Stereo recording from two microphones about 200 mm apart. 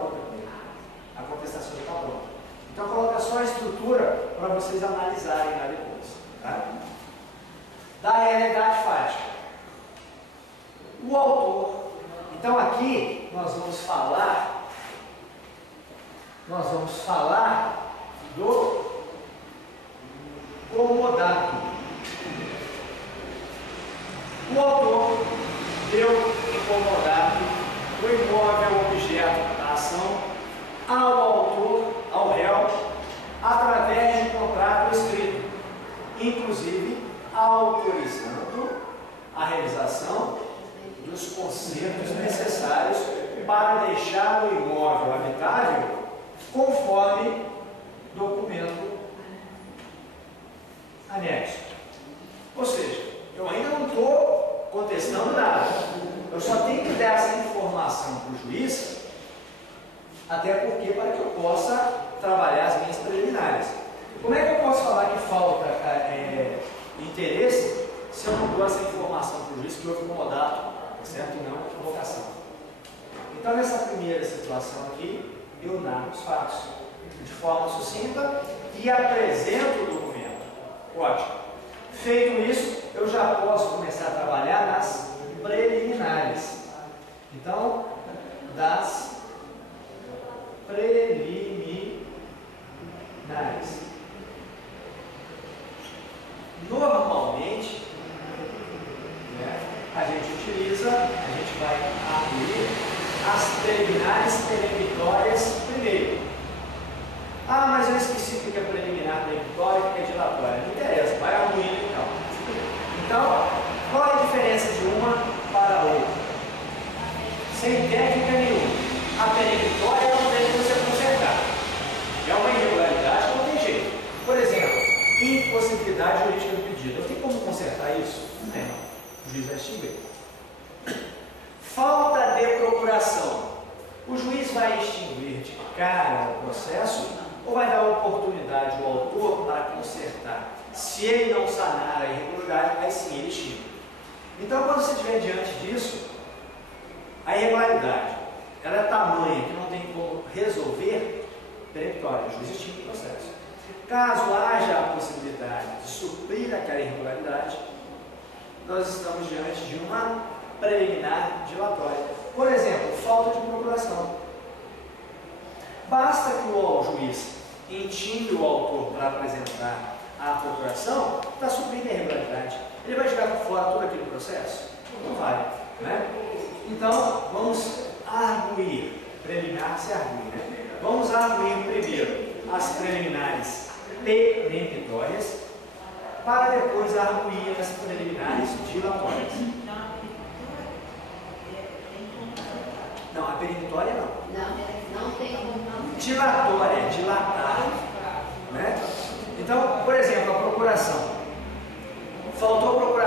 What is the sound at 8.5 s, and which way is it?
Speech, 15° left (ahead or behind).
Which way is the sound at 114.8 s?
15° left (ahead or behind).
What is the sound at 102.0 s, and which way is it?
Vehicle, centre (ahead or behind).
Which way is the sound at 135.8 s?
5° left (ahead or behind).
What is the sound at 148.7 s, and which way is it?
A man's voice, centre (ahead or behind).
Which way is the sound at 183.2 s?
15° left (ahead or behind).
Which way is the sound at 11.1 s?
20° left (ahead or behind).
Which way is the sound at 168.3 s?
35° left (ahead or behind).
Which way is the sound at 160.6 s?
5° left (ahead or behind).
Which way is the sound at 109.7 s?
Centre (ahead or behind).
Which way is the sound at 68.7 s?
15° left (ahead or behind).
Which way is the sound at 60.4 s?
15° left (ahead or behind).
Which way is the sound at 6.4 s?
5° left (ahead or behind).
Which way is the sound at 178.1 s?
15° left (ahead or behind).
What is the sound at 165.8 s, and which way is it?
A woman's voice, 15° left (ahead or behind).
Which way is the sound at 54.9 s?
Centre (ahead or behind).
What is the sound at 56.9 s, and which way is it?
A man's voice, centre (ahead or behind).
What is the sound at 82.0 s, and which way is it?
Speech, centre (ahead or behind).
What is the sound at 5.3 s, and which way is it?
Speech, 15° left (ahead or behind).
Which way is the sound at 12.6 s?
15° left (ahead or behind).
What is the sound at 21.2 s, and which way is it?
Speech, 10° left (ahead or behind).